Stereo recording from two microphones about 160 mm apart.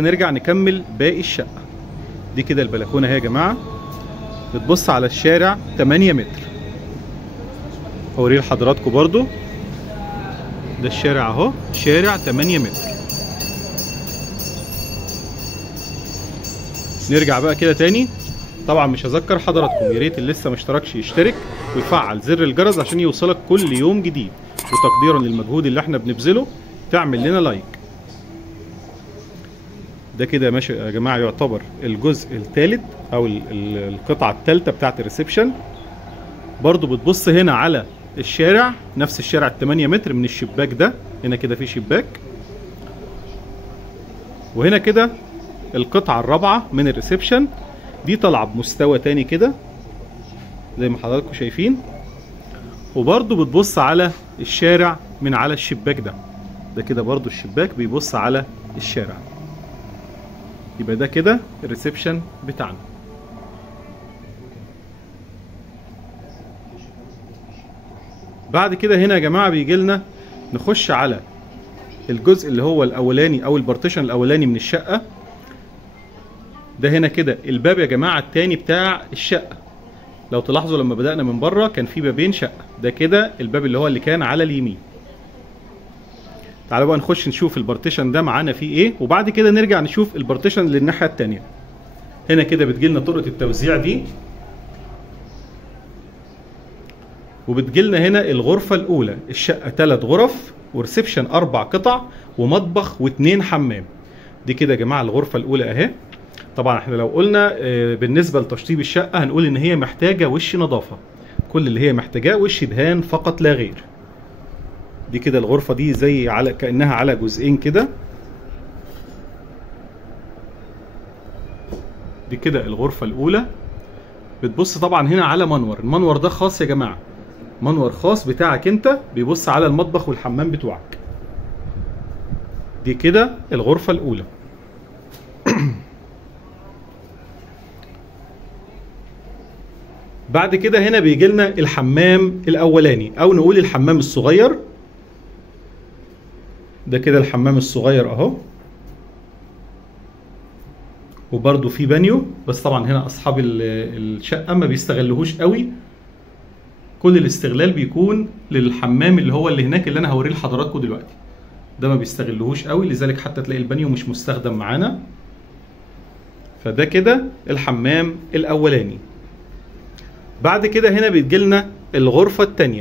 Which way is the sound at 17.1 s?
5° right (ahead or behind).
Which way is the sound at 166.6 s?
5° right (ahead or behind).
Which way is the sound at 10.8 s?
Centre (ahead or behind).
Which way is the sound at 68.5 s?
10° right (ahead or behind).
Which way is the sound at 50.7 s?
5° right (ahead or behind).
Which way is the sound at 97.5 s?
10° right (ahead or behind).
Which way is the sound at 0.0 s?
10° right (ahead or behind).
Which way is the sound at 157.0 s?
5° right (ahead or behind).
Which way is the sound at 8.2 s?
15° right (ahead or behind).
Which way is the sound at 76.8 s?
10° right (ahead or behind).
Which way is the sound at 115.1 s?
15° right (ahead or behind).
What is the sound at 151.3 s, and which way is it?
A man's voice, 10° right (ahead or behind).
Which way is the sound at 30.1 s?
10° right (ahead or behind).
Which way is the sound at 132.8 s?
15° right (ahead or behind).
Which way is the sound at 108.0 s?
10° right (ahead or behind).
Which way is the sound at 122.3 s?
5° right (ahead or behind).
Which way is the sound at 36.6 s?
10° right (ahead or behind).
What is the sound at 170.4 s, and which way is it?
A man's voice, 15° right (ahead or behind).